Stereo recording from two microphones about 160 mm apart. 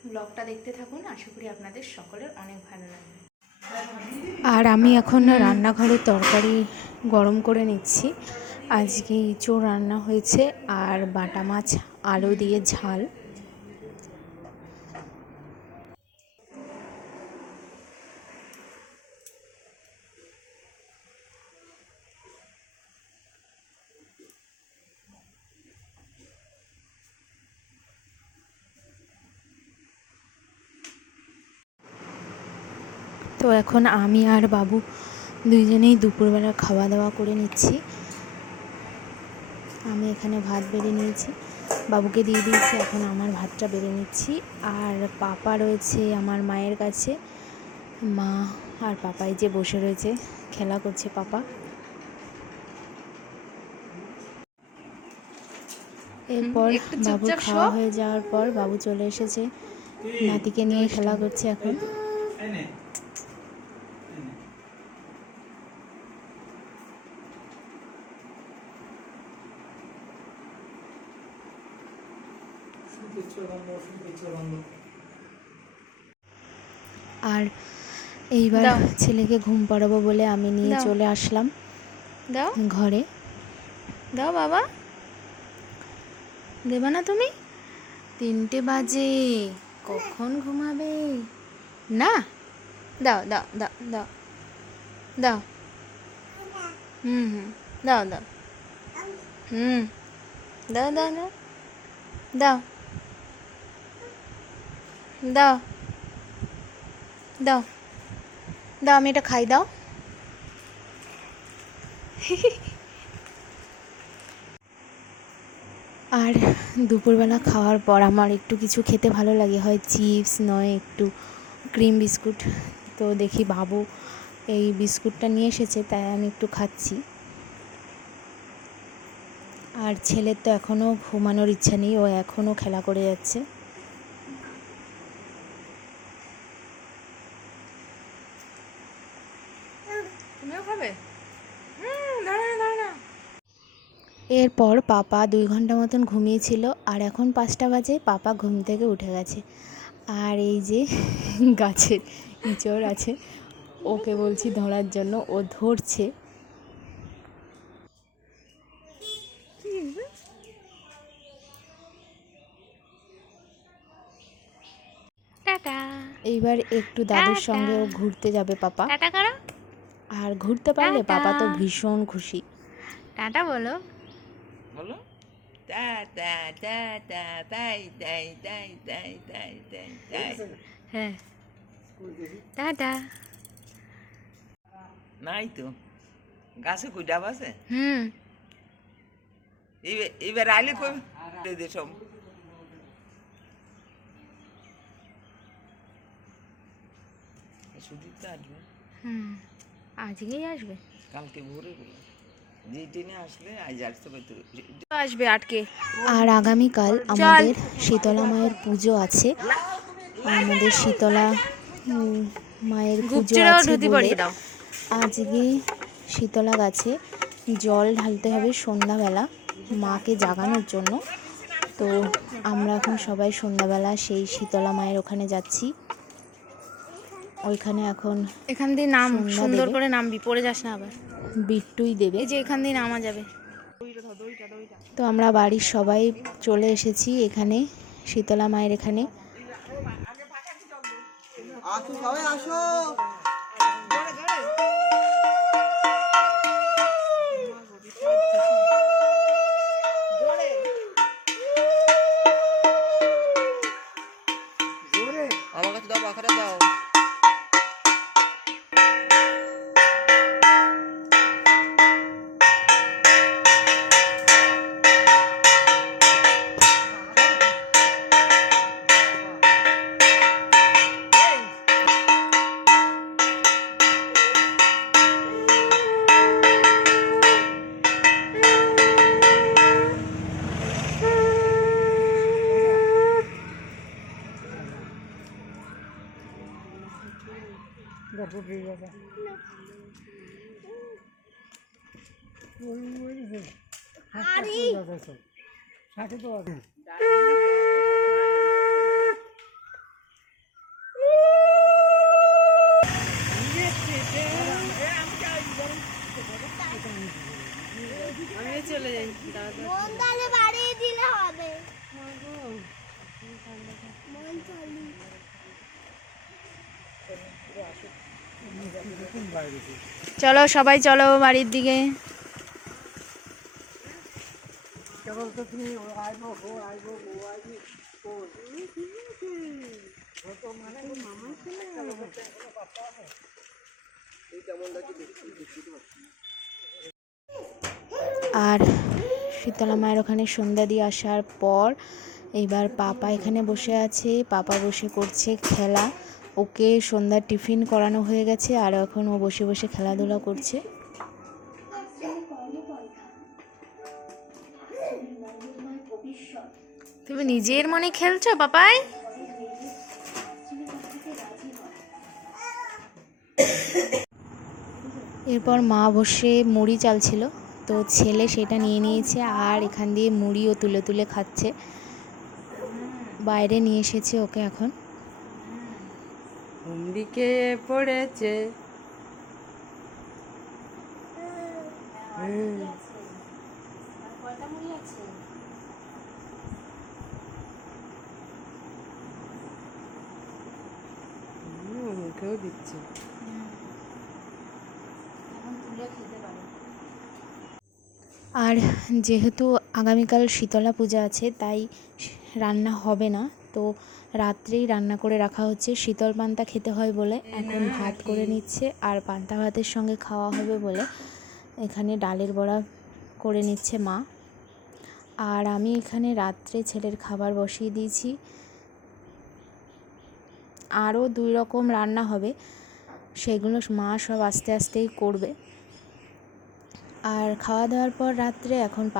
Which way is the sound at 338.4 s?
55° left (ahead or behind).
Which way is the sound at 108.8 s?
5° left (ahead or behind).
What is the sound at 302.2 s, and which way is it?
Music, 35° left (ahead or behind).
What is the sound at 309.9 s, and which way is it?
Child singing, 45° left (ahead or behind).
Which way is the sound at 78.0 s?
55° left (ahead or behind).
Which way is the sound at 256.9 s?
5° left (ahead or behind).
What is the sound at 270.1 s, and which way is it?
Bell, 40° left (ahead or behind).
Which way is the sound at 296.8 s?
60° left (ahead or behind).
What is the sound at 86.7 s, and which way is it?
A child's voice, centre (ahead or behind).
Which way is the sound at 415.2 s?
40° left (ahead or behind).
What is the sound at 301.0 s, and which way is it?
Cat, 55° left (ahead or behind).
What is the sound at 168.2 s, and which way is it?
Speech, 40° left (ahead or behind).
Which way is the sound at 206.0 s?
55° left (ahead or behind).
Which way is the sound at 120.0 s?
60° left (ahead or behind).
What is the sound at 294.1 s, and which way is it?
A child's voice, 45° left (ahead or behind).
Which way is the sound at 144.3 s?
55° left (ahead or behind).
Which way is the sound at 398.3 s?
55° left (ahead or behind).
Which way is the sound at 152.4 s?
20° left (ahead or behind).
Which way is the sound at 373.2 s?
50° left (ahead or behind).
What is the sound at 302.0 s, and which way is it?
Music, 60° left (ahead or behind).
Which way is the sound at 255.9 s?
25° right (ahead or behind).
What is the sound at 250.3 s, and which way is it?
Music, 45° left (ahead or behind).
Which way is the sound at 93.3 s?
5° right (ahead or behind).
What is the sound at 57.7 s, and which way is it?
Speech, 45° left (ahead or behind).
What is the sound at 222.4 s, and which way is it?
A woman's voice, 40° left (ahead or behind).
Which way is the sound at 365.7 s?
55° left (ahead or behind).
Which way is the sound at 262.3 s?
50° left (ahead or behind).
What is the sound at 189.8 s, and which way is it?
A man's voice, 45° right (ahead or behind).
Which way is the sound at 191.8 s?
35° right (ahead or behind).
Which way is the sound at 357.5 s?
5° left (ahead or behind).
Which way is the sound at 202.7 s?
45° right (ahead or behind).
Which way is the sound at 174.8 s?
50° right (ahead or behind).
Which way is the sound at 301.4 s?
40° left (ahead or behind).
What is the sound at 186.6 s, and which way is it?
A man's voice, 40° right (ahead or behind).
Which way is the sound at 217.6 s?
40° left (ahead or behind).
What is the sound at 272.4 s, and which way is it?
Cowbell, 20° left (ahead or behind).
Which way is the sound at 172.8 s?
5° right (ahead or behind).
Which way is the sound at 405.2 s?
40° left (ahead or behind).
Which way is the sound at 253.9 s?
20° right (ahead or behind).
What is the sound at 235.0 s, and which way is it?
A woman's voice, 55° left (ahead or behind).